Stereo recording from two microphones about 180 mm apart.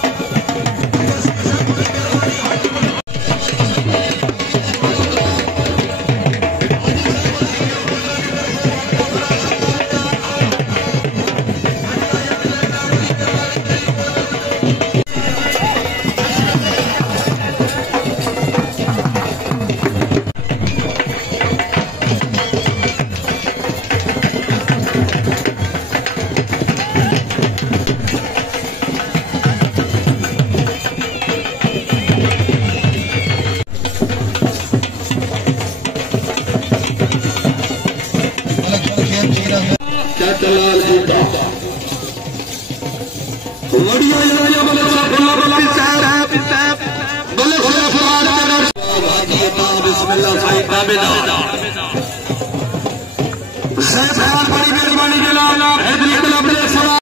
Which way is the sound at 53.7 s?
15° right (ahead or behind).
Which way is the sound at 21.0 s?
50° left (ahead or behind).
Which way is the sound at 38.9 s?
40° left (ahead or behind).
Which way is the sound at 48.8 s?
25° left (ahead or behind).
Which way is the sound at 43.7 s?
20° left (ahead or behind).